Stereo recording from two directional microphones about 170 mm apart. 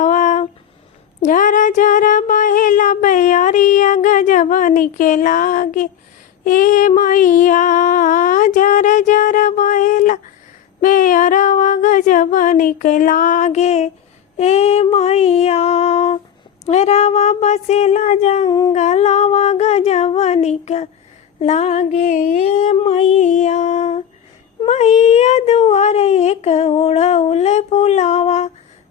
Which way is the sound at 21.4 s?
45° left (ahead or behind).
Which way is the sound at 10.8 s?
50° left (ahead or behind).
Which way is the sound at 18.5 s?
25° left (ahead or behind).